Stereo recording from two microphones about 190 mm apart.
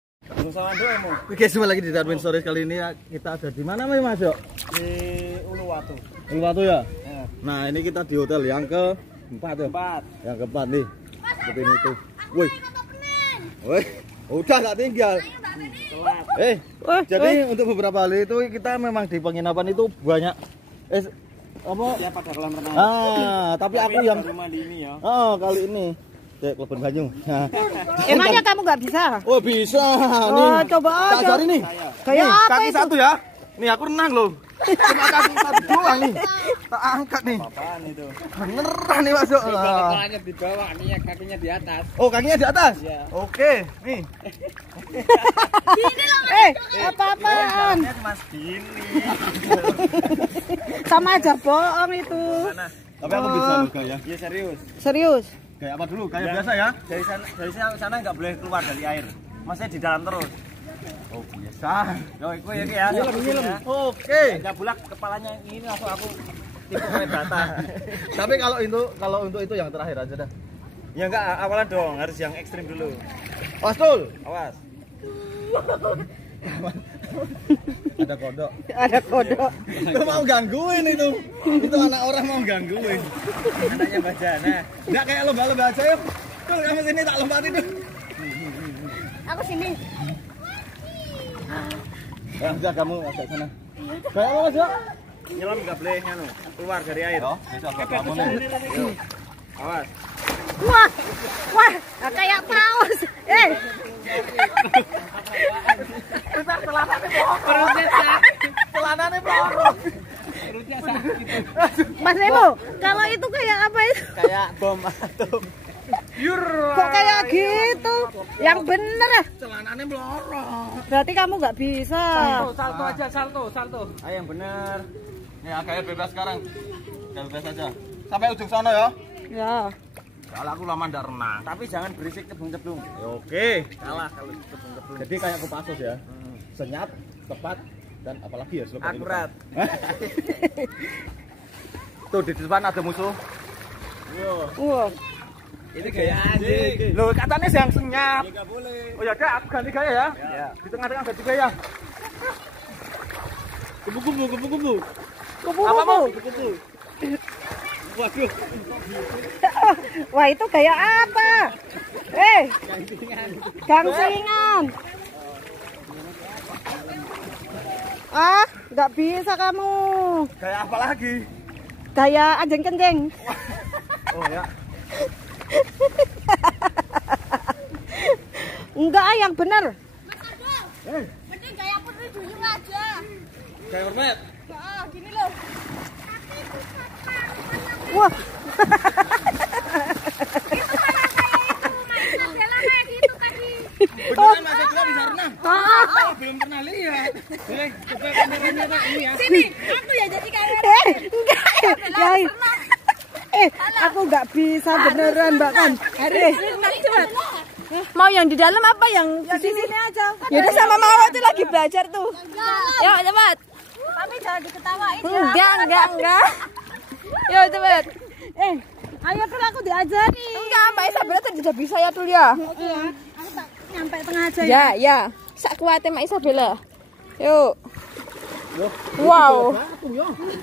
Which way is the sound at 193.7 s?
10° left (ahead or behind).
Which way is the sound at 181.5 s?
30° right (ahead or behind).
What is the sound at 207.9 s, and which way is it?
Speech, 10° left (ahead or behind).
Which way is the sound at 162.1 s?
5° left (ahead or behind).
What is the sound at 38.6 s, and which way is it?
Speech, 15° right (ahead or behind).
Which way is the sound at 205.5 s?
20° right (ahead or behind).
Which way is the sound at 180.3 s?
60° right (ahead or behind).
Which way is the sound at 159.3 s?
5° left (ahead or behind).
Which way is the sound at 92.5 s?
20° right (ahead or behind).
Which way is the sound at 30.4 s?
10° left (ahead or behind).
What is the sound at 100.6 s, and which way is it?
Speech, 5° left (ahead or behind).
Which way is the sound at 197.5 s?
40° right (ahead or behind).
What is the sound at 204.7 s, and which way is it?
Speech, 15° right (ahead or behind).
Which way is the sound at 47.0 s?
10° left (ahead or behind).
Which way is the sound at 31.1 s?
10° right (ahead or behind).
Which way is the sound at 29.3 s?
30° right (ahead or behind).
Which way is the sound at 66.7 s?
5° right (ahead or behind).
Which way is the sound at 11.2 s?
45° left (ahead or behind).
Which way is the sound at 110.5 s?
35° left (ahead or behind).